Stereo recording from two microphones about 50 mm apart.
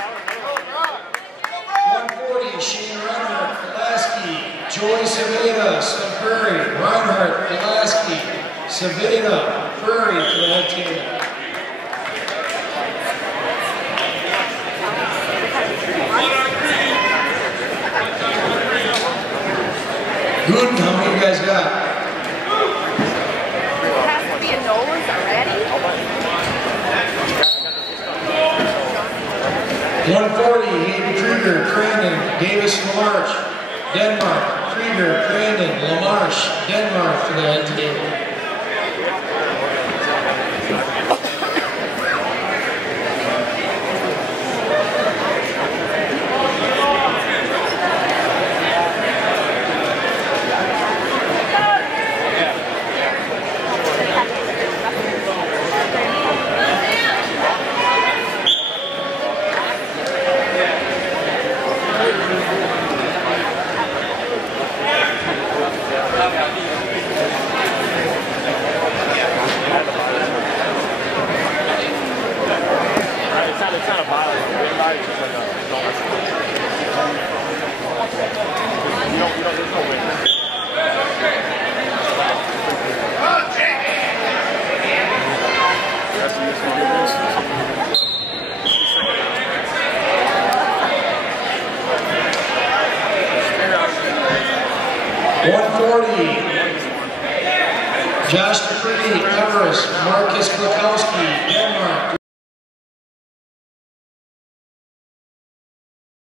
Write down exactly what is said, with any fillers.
one forty, Shane Reinhardt, Pulaski. Joy Saveda, Steph Curry, Reinhardt, Pulaski, Saveda, Curry to the head table. Good, how many you guys got? It has to be a Nolan's already? one forty, Hayden Krieger, Crandon, Davis Lamarche, Denmark, Krieger, Crandon, Lamarche, Denmark to the head table. It's not a bottle. It's just like a donut. You don't, you don't, there's no way. one forty. Josh DePree, Everest, Marcus Klakowski, Denmark.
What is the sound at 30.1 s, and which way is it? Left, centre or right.
A man's voice, centre.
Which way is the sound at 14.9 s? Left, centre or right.
Centre.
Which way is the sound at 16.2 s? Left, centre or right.
Centre.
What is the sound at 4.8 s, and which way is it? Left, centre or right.
A man's voice, centre.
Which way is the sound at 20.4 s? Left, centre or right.
Centre.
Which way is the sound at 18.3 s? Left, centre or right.
Centre.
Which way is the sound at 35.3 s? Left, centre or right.
Centre.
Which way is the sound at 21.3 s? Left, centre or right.
Centre.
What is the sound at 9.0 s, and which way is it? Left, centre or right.
A man's voice, centre.